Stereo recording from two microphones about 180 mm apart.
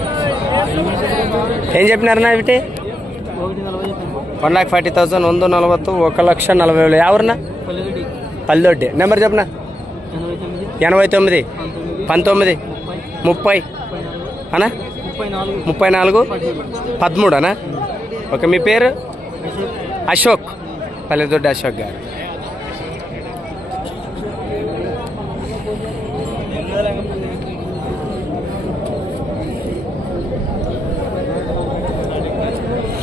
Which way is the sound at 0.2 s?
25° right (ahead or behind).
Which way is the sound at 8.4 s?
10° right (ahead or behind).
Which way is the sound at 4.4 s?
Centre (ahead or behind).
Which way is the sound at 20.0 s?
5° right (ahead or behind).